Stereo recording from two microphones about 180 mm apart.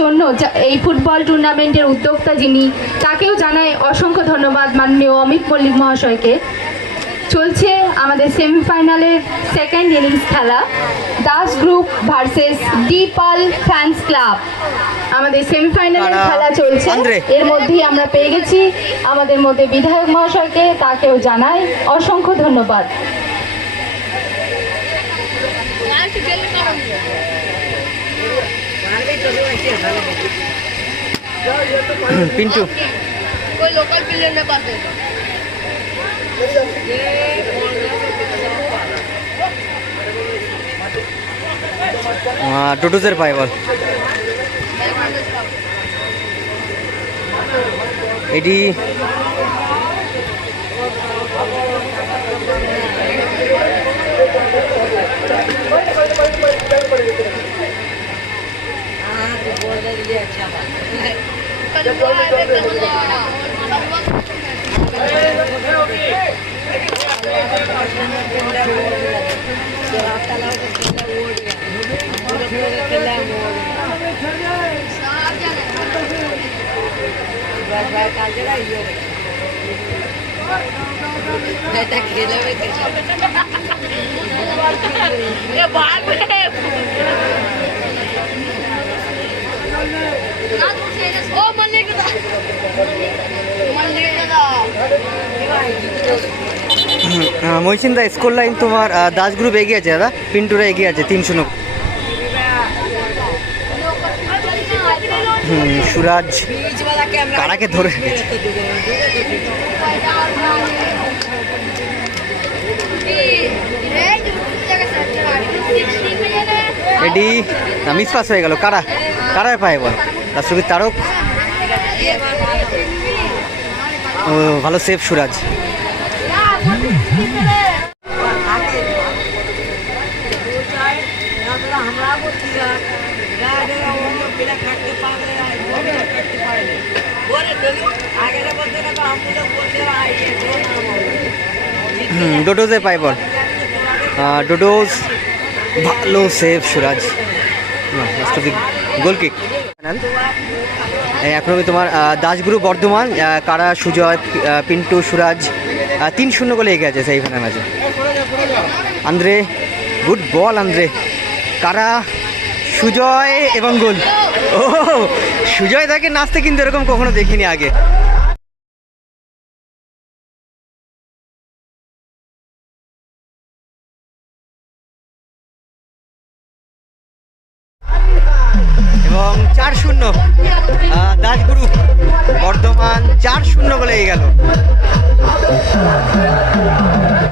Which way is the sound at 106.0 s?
10° right (ahead or behind).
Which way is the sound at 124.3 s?
5° right (ahead or behind).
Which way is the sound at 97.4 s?
15° right (ahead or behind).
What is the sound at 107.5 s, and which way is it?
A man's voice, 10° right (ahead or behind).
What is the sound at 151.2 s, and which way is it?
Speech, 5° right (ahead or behind).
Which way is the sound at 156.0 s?
10° right (ahead or behind).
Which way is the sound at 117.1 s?
5° right (ahead or behind).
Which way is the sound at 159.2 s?
10° right (ahead or behind).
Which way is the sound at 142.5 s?
10° right (ahead or behind).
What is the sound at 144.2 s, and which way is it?
Speech, 10° right (ahead or behind).